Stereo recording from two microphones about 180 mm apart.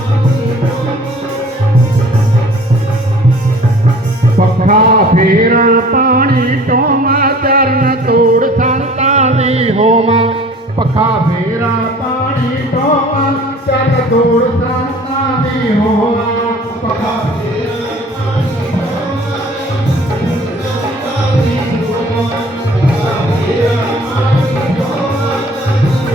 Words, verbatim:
ਪੱਖਾ ਫੇਰਨ ਪਾਣੀ ਟੋਮਾ ਚਰਨ ਤੋੜ ਸੰਤਾਂ ਦੀ ਹੋਮਾ ਪੱਖਾ ਫੇਰਾ ਪਾਣੀ ਟੋਮਾ ਚਰਨ ਤੋੜ ਸੰਤਾਂ ਦੀ ਹੋਮਾ ਪੱਖਾ ਫੇਰਾ ਪਾਣੀ ਟੋਮਾ ਸੰਤਾਂ ਦੀ ਹੋਮਾ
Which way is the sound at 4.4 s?
45° right (ahead or behind).